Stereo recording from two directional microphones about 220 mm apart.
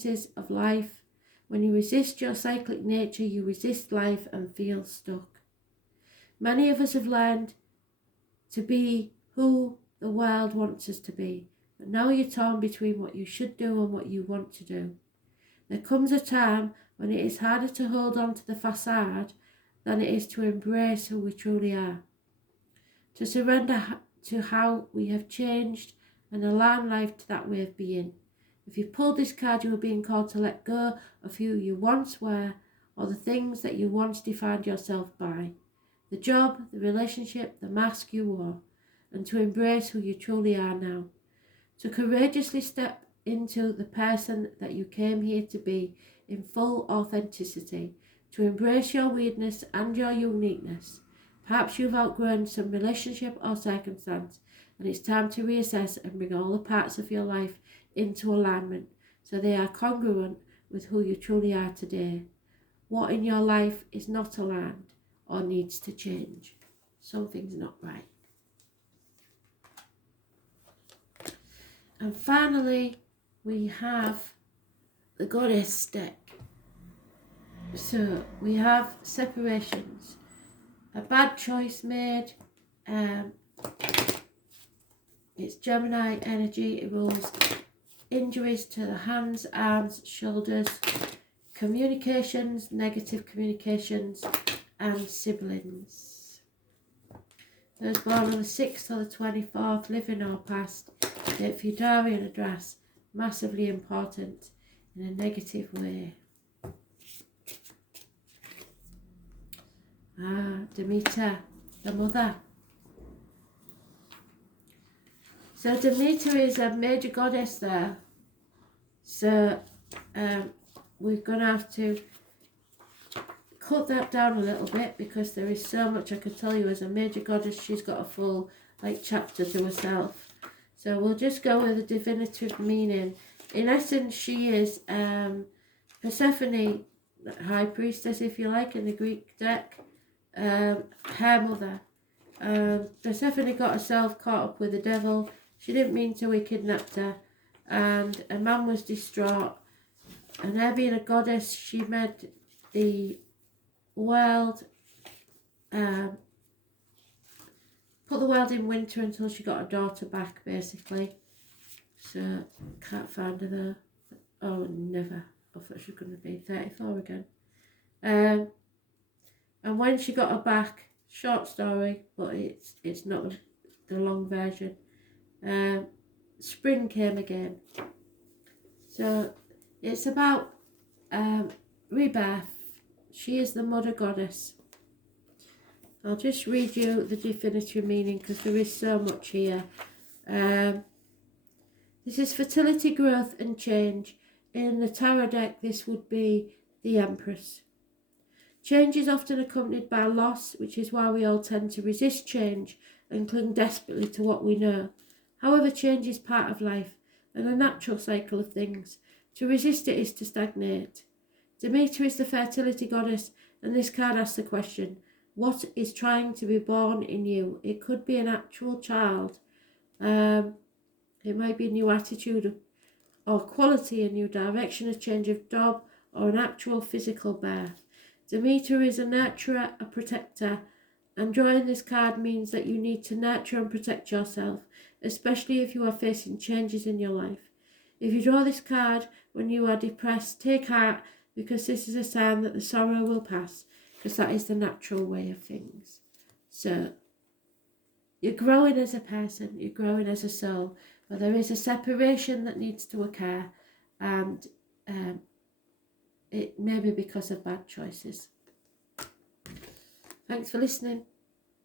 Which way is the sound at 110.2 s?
40° right (ahead or behind).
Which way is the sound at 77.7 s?
45° right (ahead or behind).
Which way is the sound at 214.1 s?
40° right (ahead or behind).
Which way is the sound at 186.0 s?
40° right (ahead or behind).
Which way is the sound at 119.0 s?
45° right (ahead or behind).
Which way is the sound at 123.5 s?
45° right (ahead or behind).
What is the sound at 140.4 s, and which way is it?
Speech, 45° right (ahead or behind).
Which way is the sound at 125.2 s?
40° right (ahead or behind).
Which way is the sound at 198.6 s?
40° right (ahead or behind).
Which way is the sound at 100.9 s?
20° right (ahead or behind).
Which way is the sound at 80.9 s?
40° right (ahead or behind).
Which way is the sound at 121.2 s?
45° right (ahead or behind).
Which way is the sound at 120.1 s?
40° right (ahead or behind).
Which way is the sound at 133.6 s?
40° right (ahead or behind).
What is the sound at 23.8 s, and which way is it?
Speech, 40° right (ahead or behind).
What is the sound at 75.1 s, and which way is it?
Speech, 45° right (ahead or behind).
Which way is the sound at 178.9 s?
45° right (ahead or behind).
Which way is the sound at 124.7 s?
25° right (ahead or behind).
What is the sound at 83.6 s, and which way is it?
Typewriter, 20° right (ahead or behind).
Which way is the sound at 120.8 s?
25° right (ahead or behind).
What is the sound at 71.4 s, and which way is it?
Speech, 45° right (ahead or behind).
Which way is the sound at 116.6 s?
45° right (ahead or behind).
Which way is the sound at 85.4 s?
40° right (ahead or behind).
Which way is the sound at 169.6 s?
45° right (ahead or behind).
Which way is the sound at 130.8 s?
40° right (ahead or behind).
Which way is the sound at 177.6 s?
30° right (ahead or behind).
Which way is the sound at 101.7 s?
40° right (ahead or behind).